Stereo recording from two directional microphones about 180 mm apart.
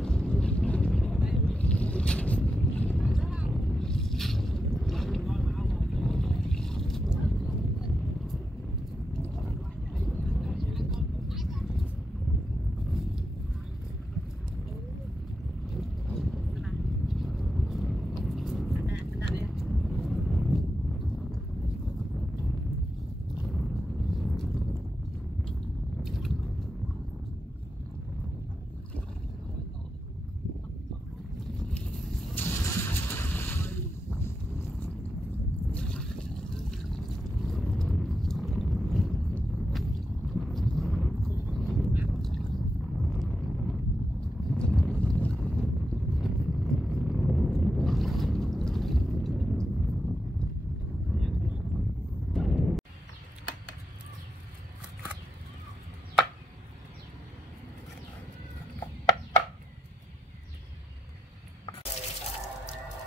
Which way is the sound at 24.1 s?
Centre (ahead or behind).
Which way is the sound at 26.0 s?
Centre (ahead or behind).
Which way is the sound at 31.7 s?
10° left (ahead or behind).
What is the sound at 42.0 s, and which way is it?
Boat, centre (ahead or behind).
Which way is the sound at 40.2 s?
Centre (ahead or behind).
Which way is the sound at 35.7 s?
5° left (ahead or behind).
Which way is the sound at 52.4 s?
Centre (ahead or behind).